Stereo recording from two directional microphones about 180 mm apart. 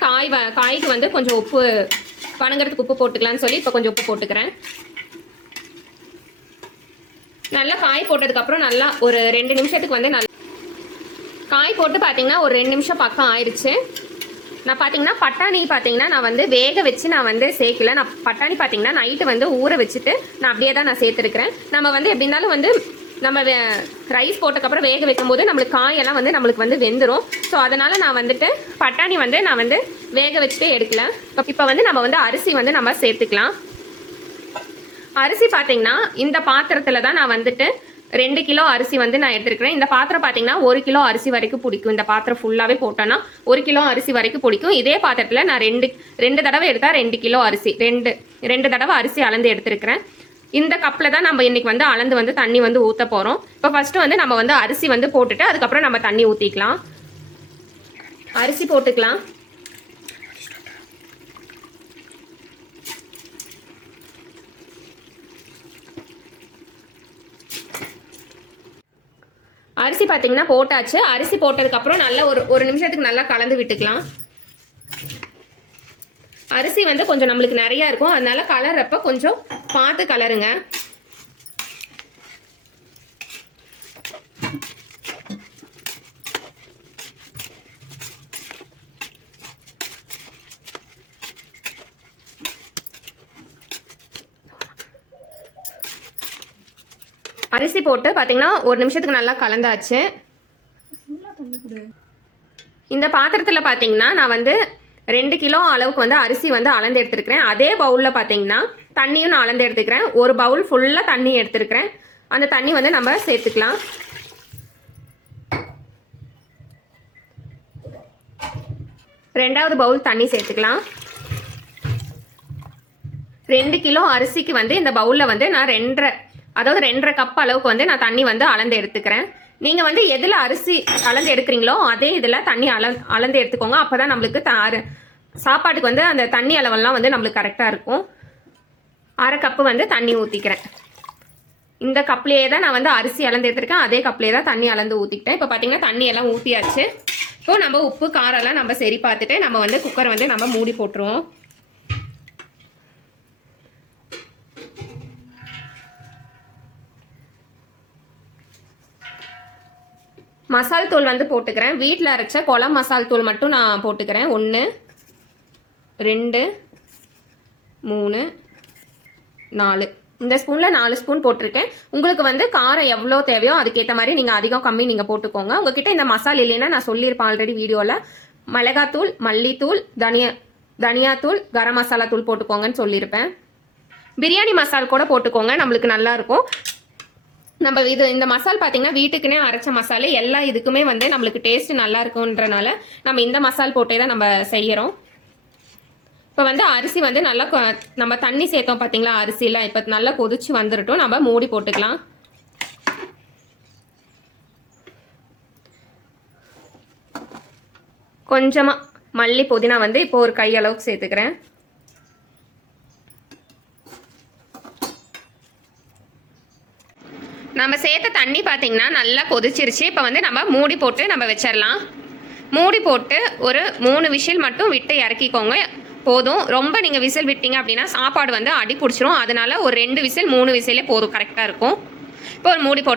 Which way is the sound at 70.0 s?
20° left (ahead or behind).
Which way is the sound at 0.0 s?
25° left (ahead or behind).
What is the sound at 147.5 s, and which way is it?
A woman's voice, 55° left (ahead or behind).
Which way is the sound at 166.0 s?
30° left (ahead or behind).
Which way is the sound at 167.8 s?
30° left (ahead or behind).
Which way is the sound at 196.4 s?
30° left (ahead or behind).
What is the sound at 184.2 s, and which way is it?
A woman's voice, centre (ahead or behind).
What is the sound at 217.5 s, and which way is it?
A woman's voice, 5° left (ahead or behind).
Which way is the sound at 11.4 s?
30° left (ahead or behind).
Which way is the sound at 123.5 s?
10° left (ahead or behind).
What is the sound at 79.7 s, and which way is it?
A woman's voice, 45° left (ahead or behind).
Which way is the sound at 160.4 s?
15° left (ahead or behind).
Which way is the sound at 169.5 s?
30° left (ahead or behind).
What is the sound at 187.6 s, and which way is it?
A woman's voice, 25° left (ahead or behind).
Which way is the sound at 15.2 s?
10° left (ahead or behind).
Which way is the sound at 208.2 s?
5° left (ahead or behind).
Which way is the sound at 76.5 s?
45° left (ahead or behind).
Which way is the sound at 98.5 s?
5° right (ahead or behind).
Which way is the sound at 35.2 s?
10° left (ahead or behind).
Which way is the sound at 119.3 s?
15° left (ahead or behind).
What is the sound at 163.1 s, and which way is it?
Speech, 25° left (ahead or behind).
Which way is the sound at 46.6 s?
Centre (ahead or behind).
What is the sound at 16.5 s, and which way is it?
A woman's voice, 5° left (ahead or behind).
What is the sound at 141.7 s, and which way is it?
A woman's voice, 10° left (ahead or behind).